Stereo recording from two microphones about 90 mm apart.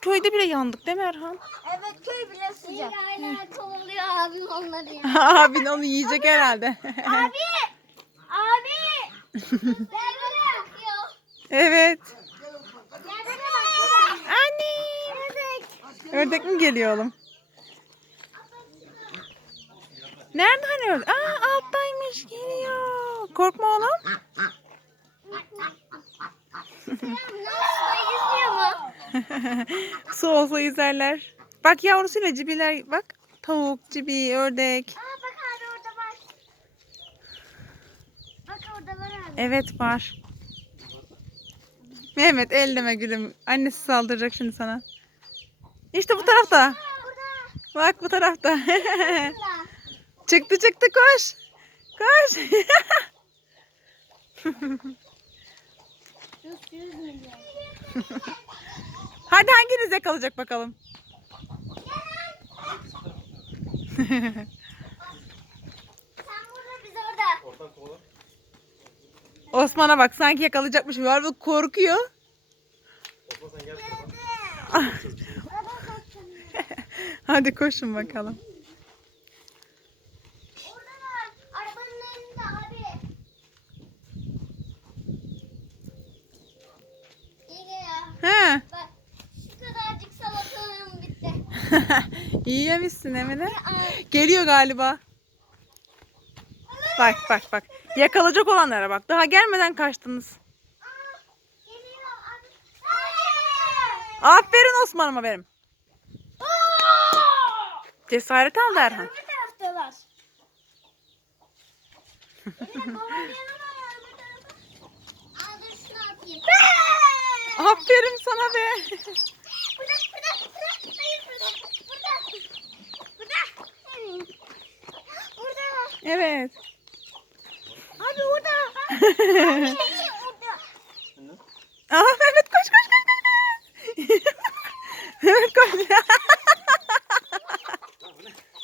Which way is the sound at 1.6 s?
40° right (ahead or behind).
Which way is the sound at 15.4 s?
25° right (ahead or behind).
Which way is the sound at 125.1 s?
35° right (ahead or behind).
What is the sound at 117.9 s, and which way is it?
Speech, 15° right (ahead or behind).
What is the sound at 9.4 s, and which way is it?
Speech, 45° right (ahead or behind).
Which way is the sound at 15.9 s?
35° right (ahead or behind).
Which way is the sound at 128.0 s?
40° left (ahead or behind).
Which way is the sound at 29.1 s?
10° right (ahead or behind).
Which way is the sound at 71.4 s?
40° right (ahead or behind).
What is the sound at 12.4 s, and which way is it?
Chicken, 40° left (ahead or behind).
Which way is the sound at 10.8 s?
50° right (ahead or behind).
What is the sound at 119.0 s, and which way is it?
Chicken, 20° left (ahead or behind).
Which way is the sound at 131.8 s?
25° right (ahead or behind).